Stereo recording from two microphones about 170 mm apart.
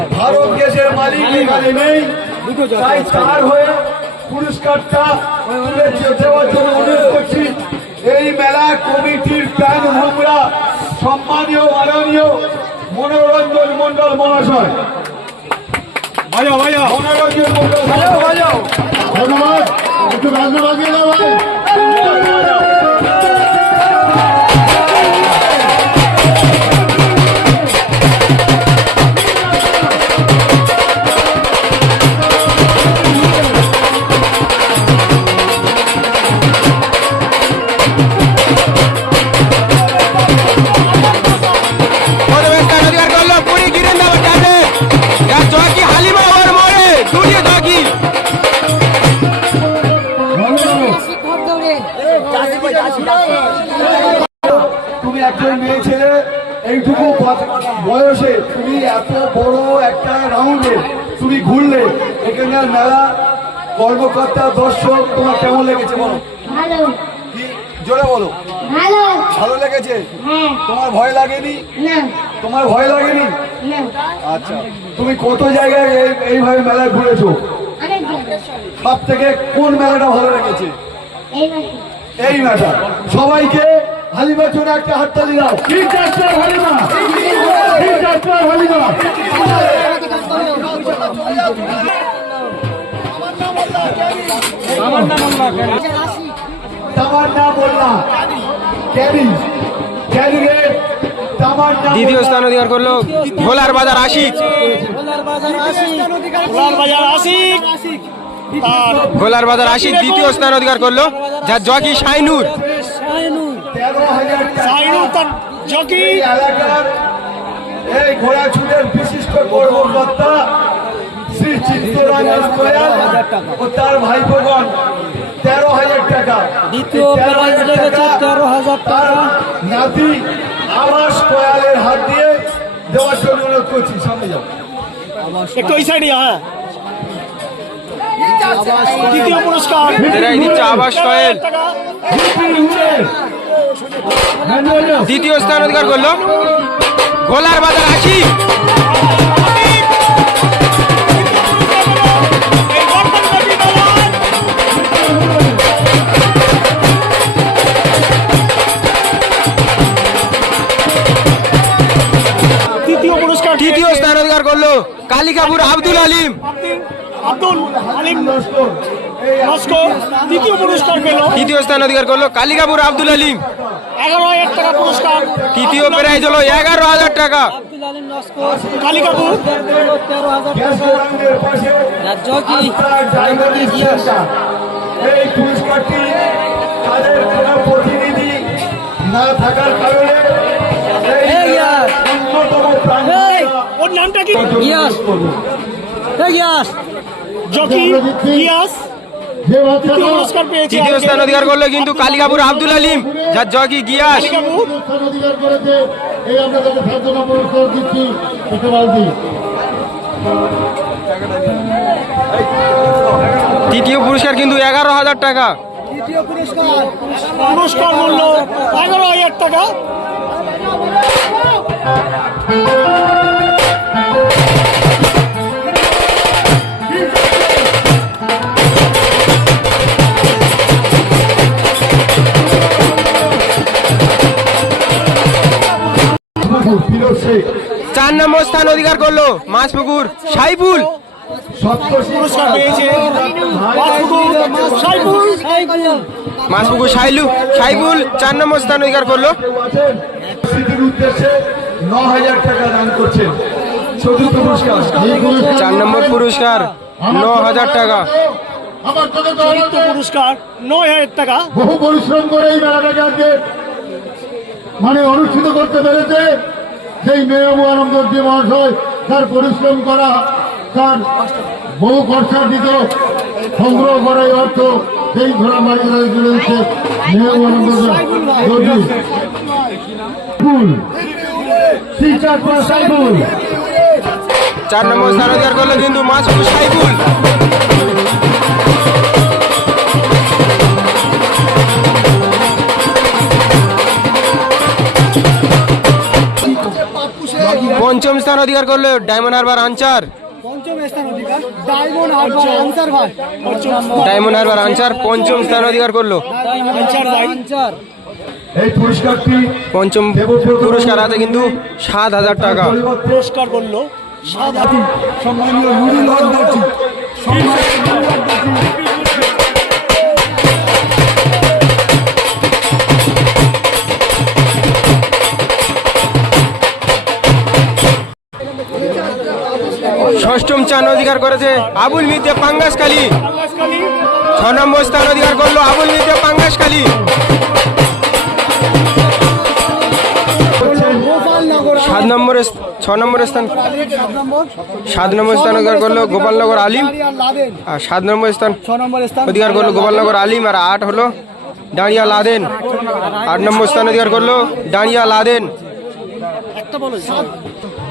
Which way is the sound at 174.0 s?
45° right (ahead or behind).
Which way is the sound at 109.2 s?
10° left (ahead or behind).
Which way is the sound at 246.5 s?
10° left (ahead or behind).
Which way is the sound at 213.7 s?
Centre (ahead or behind).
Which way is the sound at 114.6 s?
55° right (ahead or behind).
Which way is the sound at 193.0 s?
30° right (ahead or behind).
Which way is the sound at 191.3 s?
30° right (ahead or behind).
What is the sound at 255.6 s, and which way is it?
A man's voice, 10° left (ahead or behind).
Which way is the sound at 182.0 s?
30° right (ahead or behind).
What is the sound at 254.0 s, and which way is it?
Speech, 30° right (ahead or behind).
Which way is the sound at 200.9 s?
5° left (ahead or behind).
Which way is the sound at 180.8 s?
30° right (ahead or behind).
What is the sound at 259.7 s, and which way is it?
A man's voice, 55° right (ahead or behind).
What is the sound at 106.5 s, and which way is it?
A man's voice, 35° right (ahead or behind).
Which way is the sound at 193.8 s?
50° right (ahead or behind).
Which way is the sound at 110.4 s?
10° left (ahead or behind).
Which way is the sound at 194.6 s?
30° right (ahead or behind).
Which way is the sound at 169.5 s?
50° right (ahead or behind).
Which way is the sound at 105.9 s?
75° right (ahead or behind).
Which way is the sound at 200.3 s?
50° right (ahead or behind).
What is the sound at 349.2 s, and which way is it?
A man's voice, 5° left (ahead or behind).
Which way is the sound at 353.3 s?
5° left (ahead or behind).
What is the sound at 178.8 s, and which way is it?
Speech, 45° right (ahead or behind).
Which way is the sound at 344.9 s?
10° left (ahead or behind).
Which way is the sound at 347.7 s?
5° left (ahead or behind).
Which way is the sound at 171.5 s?
5° left (ahead or behind).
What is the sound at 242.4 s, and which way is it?
A man's voice, 40° right (ahead or behind).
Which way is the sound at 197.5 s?
45° right (ahead or behind).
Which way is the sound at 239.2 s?
20° left (ahead or behind).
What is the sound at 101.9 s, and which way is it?
A man's voice, 10° left (ahead or behind).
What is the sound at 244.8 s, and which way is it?
A man's voice, 30° right (ahead or behind).